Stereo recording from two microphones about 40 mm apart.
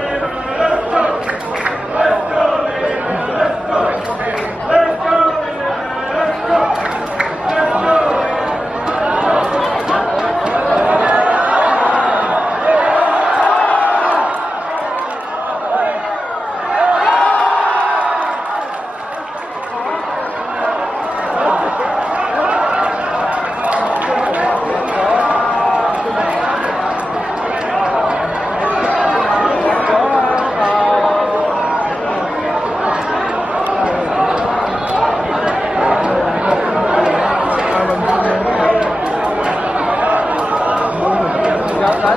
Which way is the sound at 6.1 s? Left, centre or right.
Centre.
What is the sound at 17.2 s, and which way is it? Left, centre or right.
Crowd, left.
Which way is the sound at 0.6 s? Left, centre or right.
Right.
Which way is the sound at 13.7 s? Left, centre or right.
Right.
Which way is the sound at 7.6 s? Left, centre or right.
Right.